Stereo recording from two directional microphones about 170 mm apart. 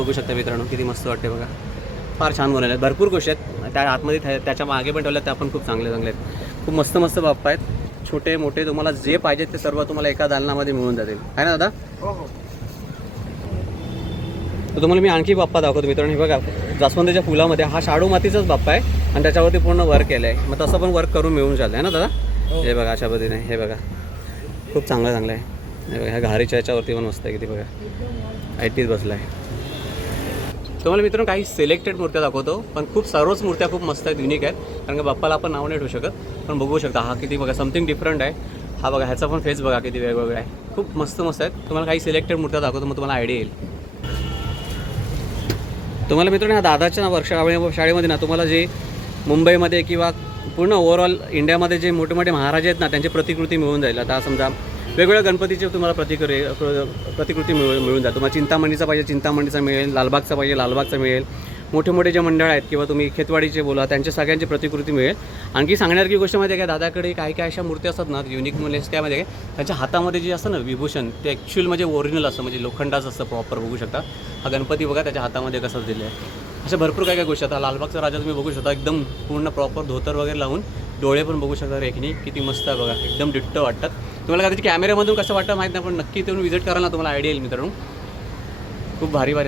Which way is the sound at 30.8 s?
5° right (ahead or behind).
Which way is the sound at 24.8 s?
15° right (ahead or behind).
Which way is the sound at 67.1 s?
5° right (ahead or behind).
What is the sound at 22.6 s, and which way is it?
Speech, 5° right (ahead or behind).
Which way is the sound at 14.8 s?
5° right (ahead or behind).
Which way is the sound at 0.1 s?
20° right (ahead or behind).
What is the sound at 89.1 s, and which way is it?
Speech, 5° right (ahead or behind).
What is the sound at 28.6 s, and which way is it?
Speech, 10° right (ahead or behind).